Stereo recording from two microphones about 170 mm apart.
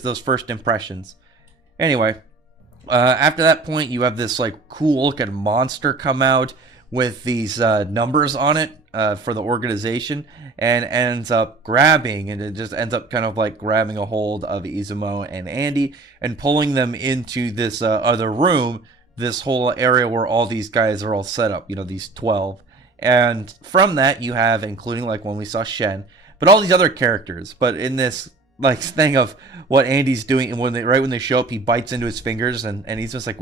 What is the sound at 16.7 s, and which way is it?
Speech, 25° right (ahead or behind).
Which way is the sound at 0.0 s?
25° right (ahead or behind).